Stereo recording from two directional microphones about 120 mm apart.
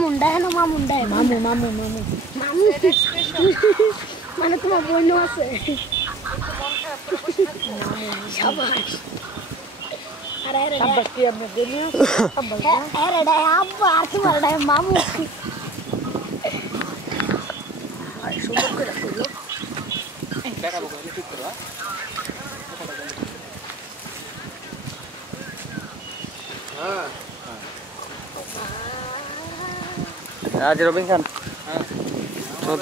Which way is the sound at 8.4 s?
40° left (ahead or behind).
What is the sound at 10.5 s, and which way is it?
Speech, 45° left (ahead or behind).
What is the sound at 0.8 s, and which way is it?
Speech, 50° left (ahead or behind).